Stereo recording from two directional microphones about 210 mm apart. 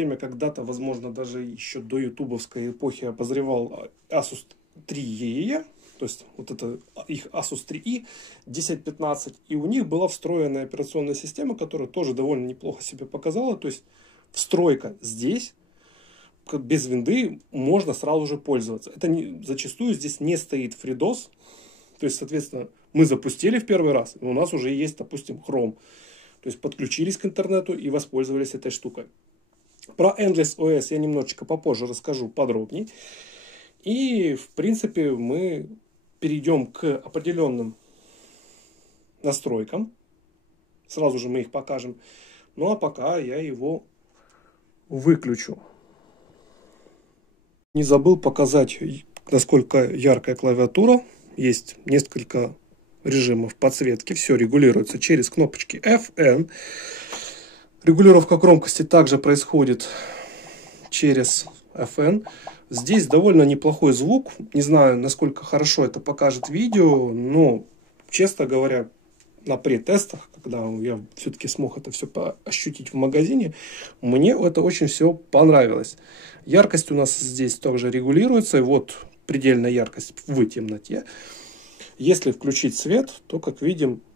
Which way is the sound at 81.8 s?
30° right (ahead or behind).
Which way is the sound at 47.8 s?
20° right (ahead or behind).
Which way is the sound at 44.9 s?
15° left (ahead or behind).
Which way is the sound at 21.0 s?
25° right (ahead or behind).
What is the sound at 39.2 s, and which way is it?
Speech, 30° right (ahead or behind).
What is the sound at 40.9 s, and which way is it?
Speech, 35° right (ahead or behind).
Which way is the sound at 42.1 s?
30° right (ahead or behind).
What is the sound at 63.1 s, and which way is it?
Speech, 45° right (ahead or behind).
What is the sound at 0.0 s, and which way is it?
Speech, 35° right (ahead or behind).